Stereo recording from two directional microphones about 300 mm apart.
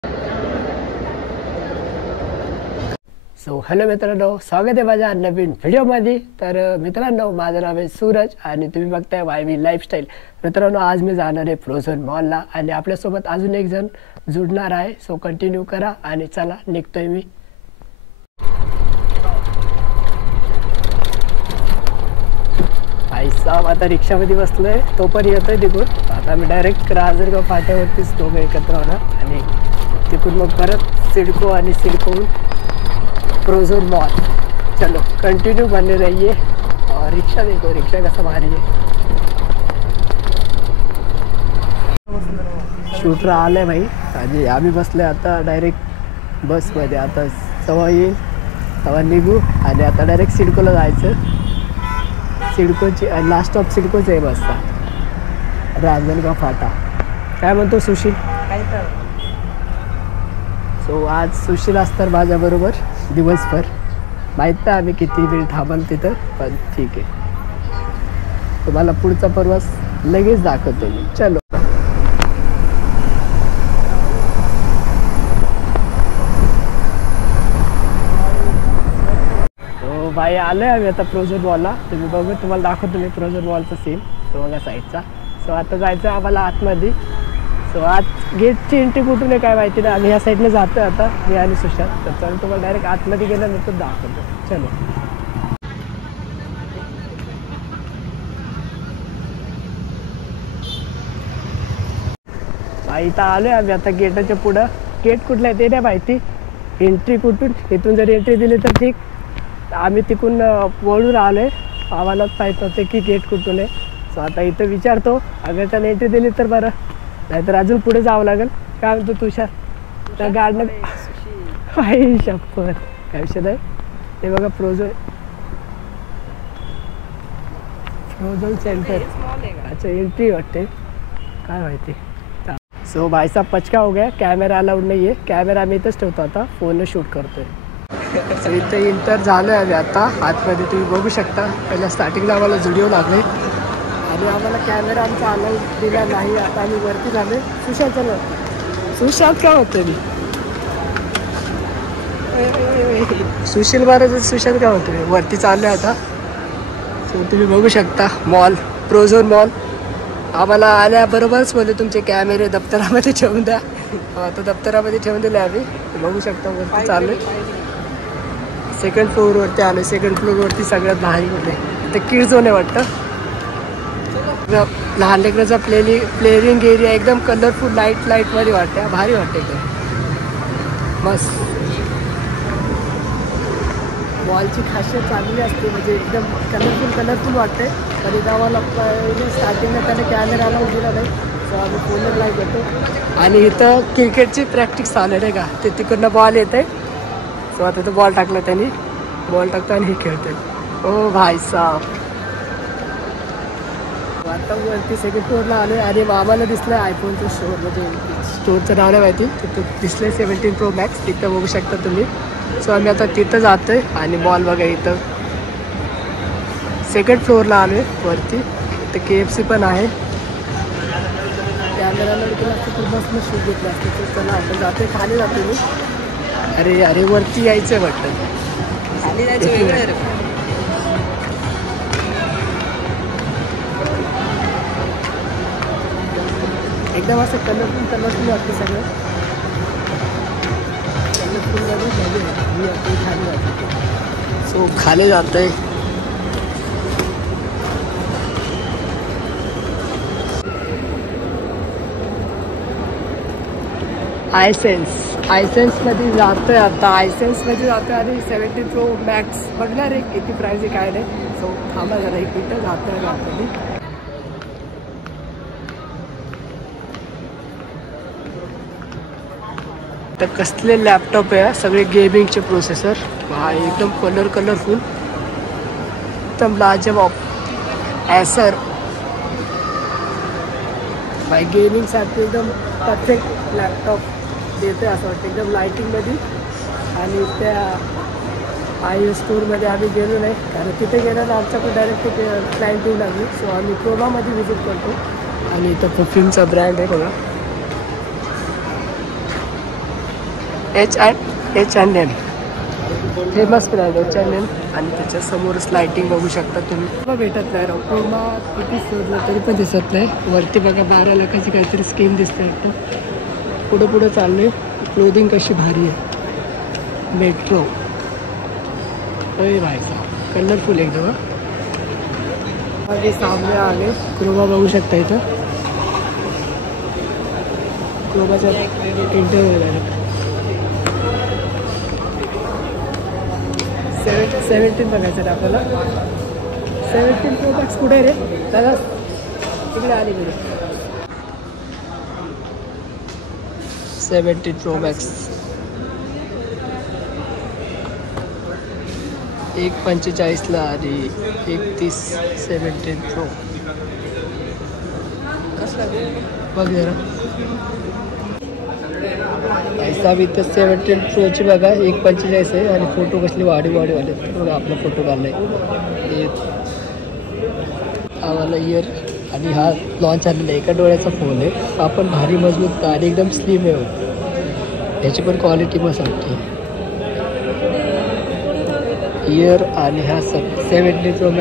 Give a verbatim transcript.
So hello मित्रांनो, स्वागत आहे माझ्या नवीन व्हिडिओमध्ये। तर मित्रांनो, माझं नाव आहे सूरज आणि तुम्ही बघताय वाय व्ही लाईफस्टाईल। मित्रांनो, आज मी जाणार आहे फ्रोझन मॉलला आणि आपल्यासोबत अजून एक जण जुडणार आहे। सो कंटिन्यू करा आणि चला निघतोय मी। साहेब आता रिक्षामध्ये बसलोय, तो पण येतोय तिकडून। आता मी डायरेक्ट राजरगाव फाट्यावरतीच दोघं एकत्र होणार आणि तिकडून मग परत सिडको आणि सिडकोहून फ्रोझन मॉल। चलो कंटिन्यू बने रहिए। और रिक्शा देखो, रिक्शा कैसा भारी है। शूटर आले भाई आणि आम्ही बसले आता डायरेक्ट बसमध्ये। आता सवा येईल तेव्हा निघू आणि आता डायरेक्ट सिडकोला जायचं। सिडकोची लास्ट स्टॉप सिडकोच आहे बस, राजनगाव फाटा। काय म्हणतो सुशील? काय तर सो आज सुशील असतात माझ्याबरोबर दिवसभर। माहीत नाही आम्ही किती वेळ थांबल तिथं, पण ठीक आहे, तुम्हाला पुढचा प्रवास लगेच दाखवतो मी। चलो तो भाई आलोय आम्ही आता फ्रोझन मॉलला। तुम्ही बघू, तुम्हाला दाखवतो मी फ्रोझन मॉलचा सीन तो बघा साईडचा। सो आता जायचं आम्हाला आतमध्ये। सो आज गेटची एंट्री कुठून आहे काय माहिती नाही, आम्ही ह्या साईडने जातो आता मी आणि सुशांत। तर चल तुम्हाला डायरेक्ट आतमध्ये गेल्यानंतर दाखवतो। चलो इथं आलोय आम्ही आता गेटाच्या पुढं। गेट कुठलं आहे ते नाही माहिती, एंट्री कुठून, इथून जर एंट्री दिली तर ठीक। आम्ही तिकून वळून आलोय, आम्हालाच माहीत नव्हते की गेट कुठून आहे। सो आता इथं विचारतो, अगर त्याने एंट्री दिली तर बरं, नाहीतर अजून पुढे जावं लागेल। काय म्हणतो तुषार? त्या गाडीनं काही शपथ काय विषय आहे ते बघा। फ्रोझन फ्रोझन सेंटर, अच्छा एंट्री वाटते काय माहिती। सो भाई साहब पचका हो गया, कॅमेरा अलाउड नाही आहे। कॅमेरा आम्ही इथंच ठेवतो, आता फोननं शूट करतोय। सो इथं इंटर झालं आहे आता आतमध्ये, तुम्ही बघू शकता। पहिल्या स्टार्टिंगला आम्हाला व्हिडिओ लागले आणि आम्हाला कॅमेरा आमचा अलाउड दिला नाही। आता आम्ही वरती झाले। सुशांत चल, सुशांत काय होतं मी सुशील महाराज सुशांत काय होतं वरती चाललं आहे आता। सो तुम्ही बघू शकता मॉल, फ्रोझन मॉल। आम्हाला आल्याबरोबरच बोलले तुमचे कॅमेरे दप्तरामध्ये ठेवून द्या। आता दप्तरामध्ये ठेवून दिले आम्ही, बघू शकता वरती चालू आहे। सेकंड फ्लोअरवरती आलो, सेकंड फ्लोअरवरती सगळ्यात भारी होते। ते किड झोन आहे वाटतं, लहान लेकराचा प्लेली प्लेरिंग एरिया एकदम कलरफुल लाईट लाईटमध्ये वाटते, भारी वाटते एकदम मस्त। मॉलची खासियत चांगली असते, म्हणजे एकदम कलरफुल कलरफुल वाटते। पण इथं आम्हाला पहिले स्टार्टिंगला त्याने कॅमेरा अलाउड दिला नाही, सो आम्ही फोनवर लाईव्ह करतो। आणि इथं क्रिकेटची प्रॅक्टिस चालू आहे का, ते तिकडनं बॉल येते। सो आता तो बॉल टाकला त्यांनी, बॉल टाकतो आणि हे खेळते। ओ भाई साहब आता वरती सेकंड फ्लोअरला आलो आहे आणि मामाला दिसलं आयफोनचं स्टोर, म्हणजे स्टोरचं नाव नाही माहिती, तिथं दिसलं सेव्हन्टीन प्रो मॅक्स, तिथं बघू शकता तुम्ही. सो आम्ही आता तिथं जातो आहे आणि मॉल बघा इथं सेकंड फ्लोअरला आलो आहे वरती. इथं के एफ सी पण आहे. कॅमेराला केलं असतं तर बसनं शूट घेतलं असतं. तर चला आपण जातो आहे, खाली जातो मी. अरे अरे वरती यायचं वाटतं, खाली जायचं वेगळं. एकदम असं कलरफुल कलरफुल वाटतं सगळं, कलरफुलमध्ये मजा आहे. खाली जातो, सो खाली जातो आहे. आयसेन्स आयसेन्समध्ये जातो आहे आता, आयसेन्समध्ये जातो आहे. आणि सेव्हन्टी प्रो मॅक्स बघणार आहे किती प्राईज आहे काय नाही. सो थांबा जरा एक मिनटं, जातो आहे आतमध्ये. तर कसले लॅपटॉप आहे, सगळे गेमिंगचे प्रोसेसर, हा एकदम कलर कलरफुल, एकदम लाजवाब. ॲसर बाय गेमिंगसाठी एकदम परफेक्ट लॅपटॉप देते असं वाटतं, एकदम लायटिंगमध्ये. आणि त्या आय स्टोरमध्ये आम्ही गेलो नाही, कारण तिथे गेल्यानं आमच्याकडे डायरेक्ट क्लायंट येऊ लागली. सो आम्ही क्रोमामध्ये व्हिजिट करतो. आणि इथं परफ्यूमचा ब्रँड आहे बघा, H and H and M, famous brand H and M. आणि त्याच्यासमोरच लायटिंग बघू शकता तुम्ही. भेटत नाही राव, क्रोमा किती शोधलं तरी पण दिसत नाही. वरती बघा बारा लाखाची काहीतरी स्कीम दिसते वाटतं. पुढं पुढं चाललं आहे. क्लोदिंग कशी भारी आहे, मेट्रो अरे भाई साहब, कलरफुल एकदम. आगे सामने आगे क्रोमा बघू शकता इथं. क्रोमाचा इंटरव्ह्यू आहे. सेवन सेवन्टीन बघायचं आहे आपल्याला. सेवन्टीन प्रो मॅक्स कुठे रे दादा? तिकडे आली गेली. सेवन्टीन प्रो मॅक्स एक पंचेचाळीसला आणि एक तीस सेवन्टीन प्रो. बघ जरा ऐसा बी तर सेवन्टीन प्रोची बघा एक पंचेचाळीस आहे. आणि फोटो कसले वाढीव वाढीव आले. थोडं आपला फोटो काढला आहे. आम्हाला इयर आणि हा लॉन्च आलेला एका डोळ्याचा फोन आहे. हा पण भारी मजबूत आणि एकदम स्लिम आहे. ह्याची पण क्वालिटी मस्त वाटते. इयर आणि हा सब सेवन्टीन प्रो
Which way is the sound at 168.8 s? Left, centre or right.
Centre.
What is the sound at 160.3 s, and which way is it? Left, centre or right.
A man's voice, centre.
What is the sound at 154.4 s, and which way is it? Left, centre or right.
A man's voice, centre.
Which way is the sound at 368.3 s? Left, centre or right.
Centre.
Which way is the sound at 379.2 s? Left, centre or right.
Centre.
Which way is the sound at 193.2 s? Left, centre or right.
Left.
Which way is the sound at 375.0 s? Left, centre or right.
Centre.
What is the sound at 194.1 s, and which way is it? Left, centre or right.
Speech, centre.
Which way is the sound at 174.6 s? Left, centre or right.
Centre.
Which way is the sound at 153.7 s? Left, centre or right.
Centre.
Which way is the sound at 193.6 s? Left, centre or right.
Centre.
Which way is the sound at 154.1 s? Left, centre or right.
Centre.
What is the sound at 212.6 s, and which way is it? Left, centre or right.
Speech, centre.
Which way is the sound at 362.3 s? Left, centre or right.
Centre.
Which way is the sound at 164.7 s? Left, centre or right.
Centre.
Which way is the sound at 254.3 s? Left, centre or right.
Centre.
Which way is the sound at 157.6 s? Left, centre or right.
Centre.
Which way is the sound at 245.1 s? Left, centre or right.
Centre.